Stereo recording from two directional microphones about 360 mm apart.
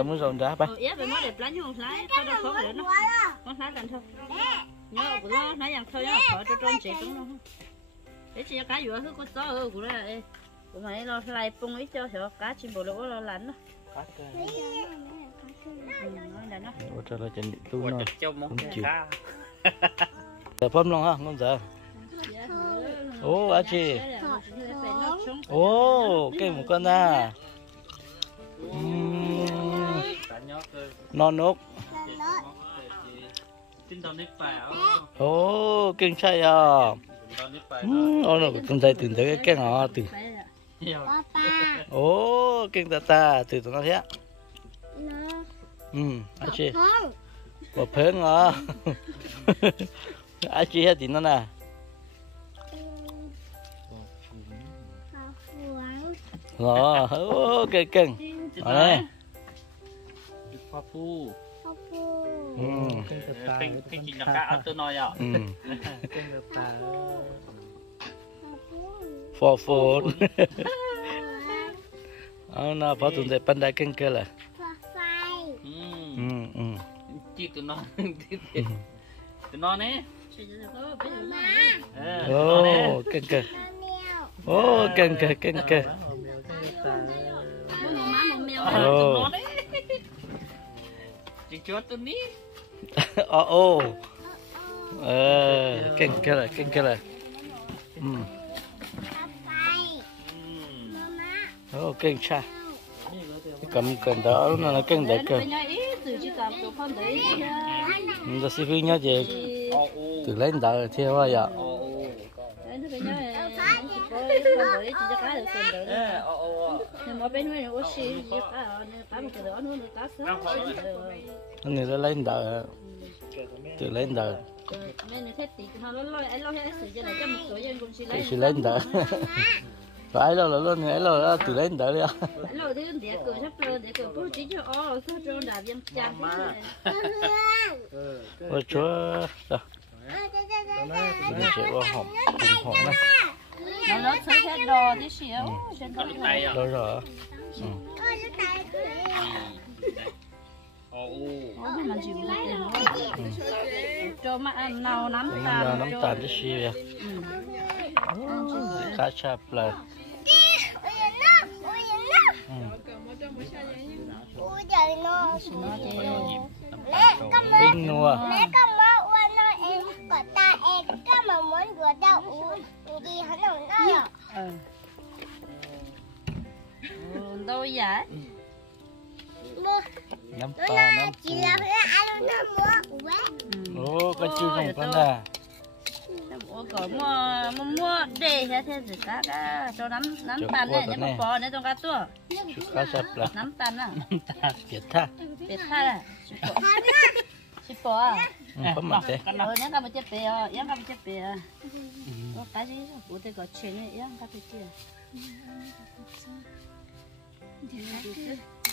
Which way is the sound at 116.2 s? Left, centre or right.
Right.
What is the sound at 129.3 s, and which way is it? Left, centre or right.
Speech, right.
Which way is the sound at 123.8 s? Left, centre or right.
Centre.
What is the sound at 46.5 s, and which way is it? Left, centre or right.
Speech, centre.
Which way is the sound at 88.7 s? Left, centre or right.
Centre.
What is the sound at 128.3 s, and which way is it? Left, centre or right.
Speech, centre.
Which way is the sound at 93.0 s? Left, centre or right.
Centre.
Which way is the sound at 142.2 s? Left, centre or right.
Right.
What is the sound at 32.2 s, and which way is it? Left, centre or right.
Music, right.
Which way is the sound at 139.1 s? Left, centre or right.
Centre.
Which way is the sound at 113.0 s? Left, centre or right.
Right.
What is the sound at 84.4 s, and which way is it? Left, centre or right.
Speech, centre.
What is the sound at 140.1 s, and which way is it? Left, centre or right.
Children playing, right.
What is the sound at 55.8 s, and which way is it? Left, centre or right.
Cat, right.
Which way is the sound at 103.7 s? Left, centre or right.
Centre.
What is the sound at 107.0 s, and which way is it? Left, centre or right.
A child's voice, right.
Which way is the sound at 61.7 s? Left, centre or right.
Centre.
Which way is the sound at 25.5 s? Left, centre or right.
Centre.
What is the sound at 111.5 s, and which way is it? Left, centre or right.
Pigeon, right.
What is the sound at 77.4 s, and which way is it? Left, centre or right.
Speech, right.